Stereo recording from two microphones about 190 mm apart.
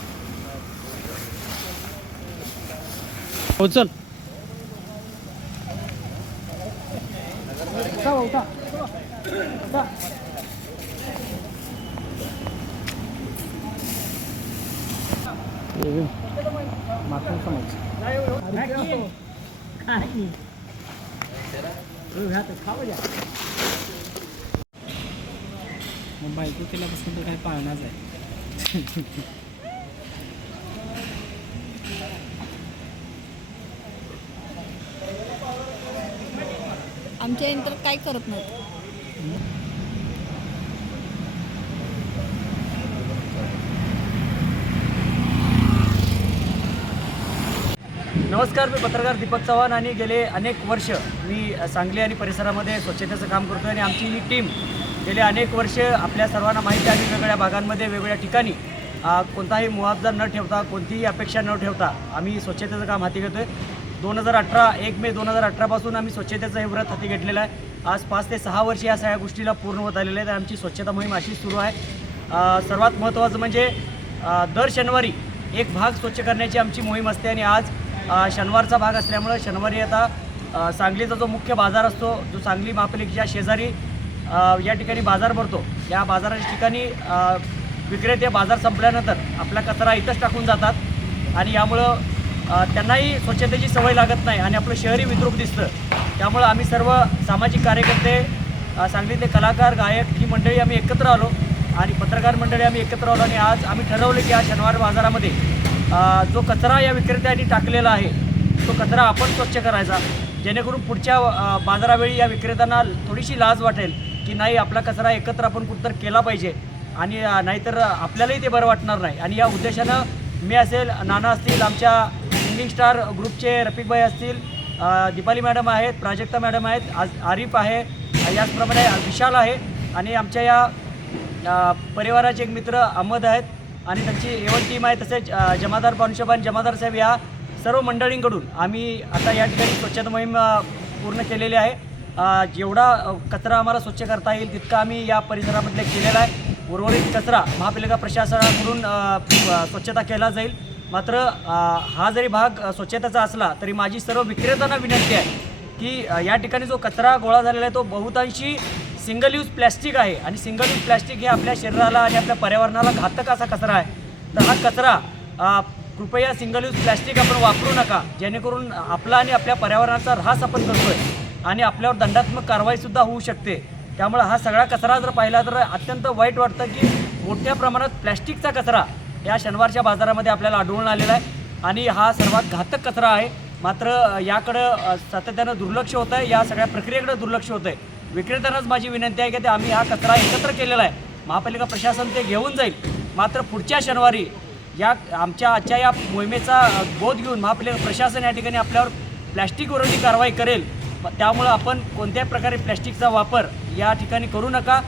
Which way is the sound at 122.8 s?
Centre (ahead or behind).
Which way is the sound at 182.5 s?
Centre (ahead or behind).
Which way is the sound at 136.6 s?
5° left (ahead or behind).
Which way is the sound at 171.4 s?
Centre (ahead or behind).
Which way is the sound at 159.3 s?
Centre (ahead or behind).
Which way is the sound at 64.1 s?
5° left (ahead or behind).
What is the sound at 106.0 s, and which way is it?
Speech, centre (ahead or behind).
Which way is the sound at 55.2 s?
5° left (ahead or behind).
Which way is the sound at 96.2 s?
Centre (ahead or behind).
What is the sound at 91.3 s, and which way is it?
Speech, centre (ahead or behind).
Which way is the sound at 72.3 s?
5° left (ahead or behind).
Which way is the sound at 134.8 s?
Centre (ahead or behind).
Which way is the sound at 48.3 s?
Centre (ahead or behind).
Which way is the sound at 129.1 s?
Centre (ahead or behind).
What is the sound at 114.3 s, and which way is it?
Speech, centre (ahead or behind).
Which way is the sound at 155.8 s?
Centre (ahead or behind).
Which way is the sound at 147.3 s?
Centre (ahead or behind).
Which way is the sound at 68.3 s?
Centre (ahead or behind).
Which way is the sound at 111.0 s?
Centre (ahead or behind).